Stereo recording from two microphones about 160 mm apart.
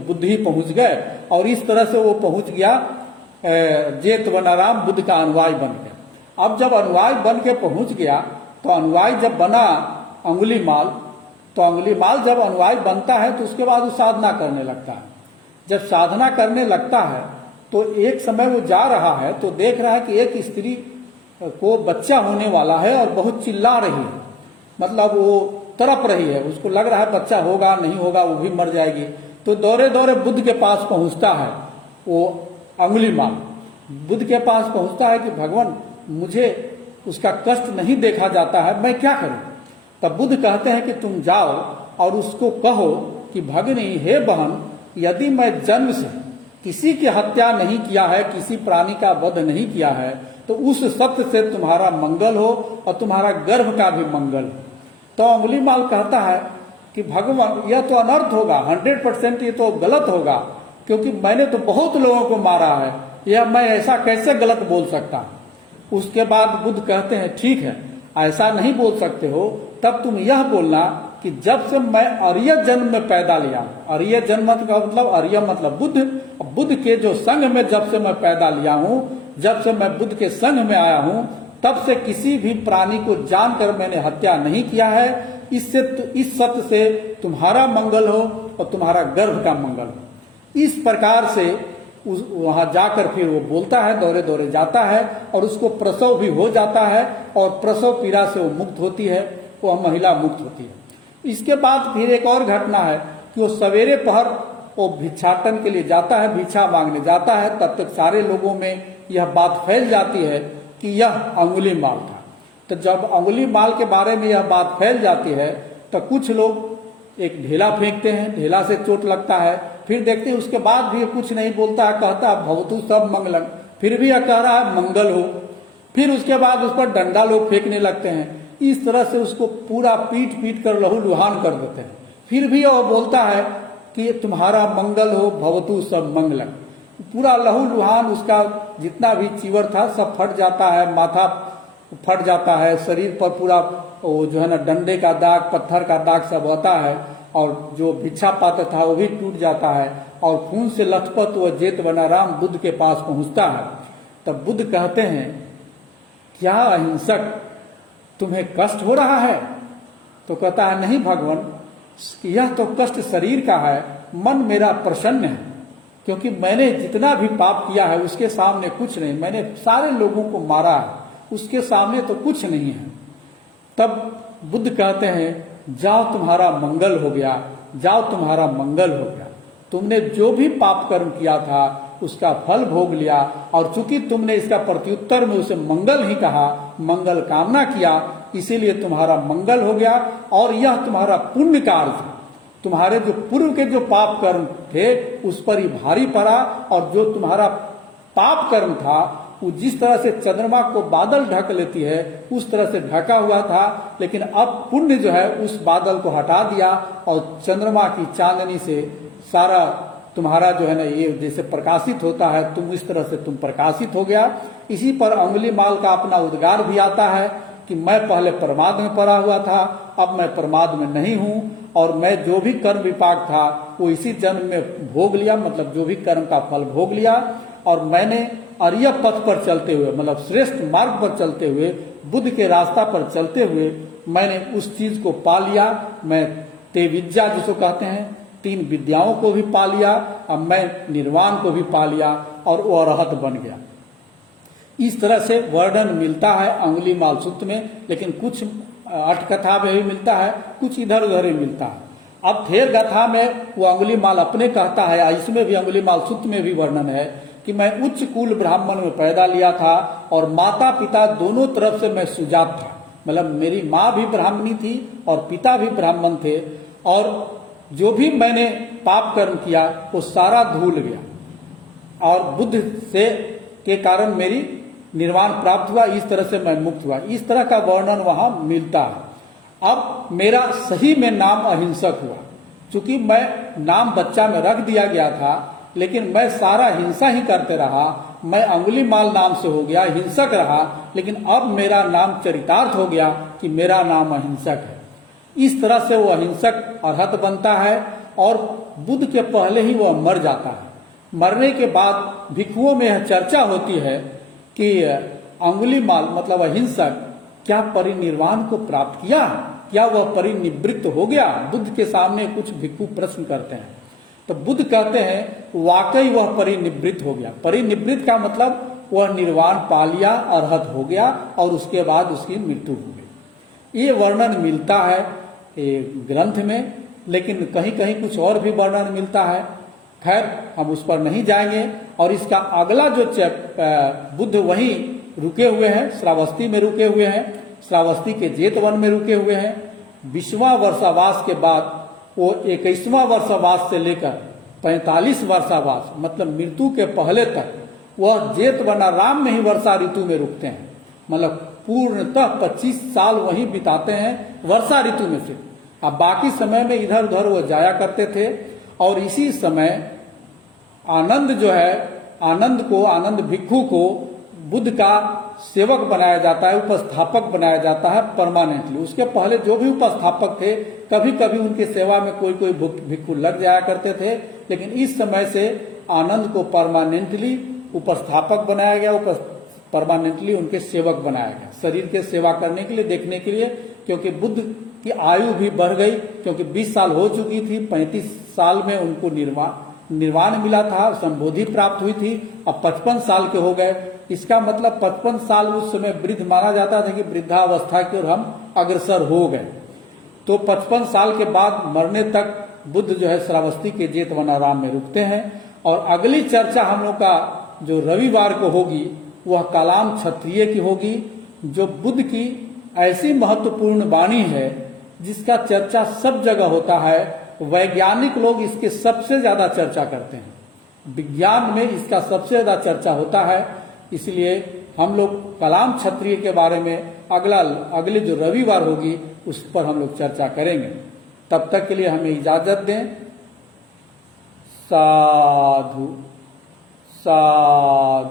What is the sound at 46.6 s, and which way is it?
Speech, 20° right (ahead or behind).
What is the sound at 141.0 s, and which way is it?
A man's voice, 25° right (ahead or behind).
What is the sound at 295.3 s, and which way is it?
A man's voice, 25° right (ahead or behind).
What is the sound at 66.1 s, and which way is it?
Speech, 25° right (ahead or behind).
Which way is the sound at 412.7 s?
25° right (ahead or behind).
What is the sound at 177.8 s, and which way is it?
A man's voice, 60° right (ahead or behind).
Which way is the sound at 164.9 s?
25° right (ahead or behind).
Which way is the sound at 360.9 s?
25° right (ahead or behind).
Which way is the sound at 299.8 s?
30° right (ahead or behind).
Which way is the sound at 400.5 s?
25° right (ahead or behind).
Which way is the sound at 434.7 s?
25° right (ahead or behind).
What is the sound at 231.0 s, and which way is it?
A man's voice, 30° right (ahead or behind).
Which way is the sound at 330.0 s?
60° right (ahead or behind).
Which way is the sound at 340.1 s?
25° right (ahead or behind).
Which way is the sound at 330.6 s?
25° right (ahead or behind).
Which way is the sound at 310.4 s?
30° right (ahead or behind).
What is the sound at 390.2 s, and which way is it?
Speech, 25° right (ahead or behind).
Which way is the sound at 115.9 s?
25° right (ahead or behind).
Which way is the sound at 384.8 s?
25° right (ahead or behind).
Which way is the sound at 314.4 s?
25° right (ahead or behind).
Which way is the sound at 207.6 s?
25° right (ahead or behind).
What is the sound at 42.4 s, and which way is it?
A man's voice, 25° right (ahead or behind).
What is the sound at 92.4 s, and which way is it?
Speech, 25° right (ahead or behind).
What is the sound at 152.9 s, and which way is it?
A man's voice, 30° right (ahead or behind).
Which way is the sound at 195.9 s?
25° right (ahead or behind).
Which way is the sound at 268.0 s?
25° right (ahead or behind).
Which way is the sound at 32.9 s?
30° right (ahead or behind).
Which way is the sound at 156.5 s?
25° right (ahead or behind).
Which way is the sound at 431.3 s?
25° right (ahead or behind).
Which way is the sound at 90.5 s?
25° right (ahead or behind).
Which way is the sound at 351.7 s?
25° right (ahead or behind).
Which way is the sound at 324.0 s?
25° right (ahead or behind).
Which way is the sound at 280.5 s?
25° right (ahead or behind).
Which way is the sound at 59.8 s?
25° right (ahead or behind).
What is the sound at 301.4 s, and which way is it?
A man's voice, 25° right (ahead or behind).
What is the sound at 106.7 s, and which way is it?
Speech, 25° right (ahead or behind).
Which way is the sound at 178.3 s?
25° right (ahead or behind).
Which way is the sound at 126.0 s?
25° right (ahead or behind).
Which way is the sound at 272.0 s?
25° right (ahead or behind).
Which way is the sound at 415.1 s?
25° right (ahead or behind).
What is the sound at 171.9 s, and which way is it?
A man's voice, 25° right (ahead or behind).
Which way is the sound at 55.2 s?
30° right (ahead or behind).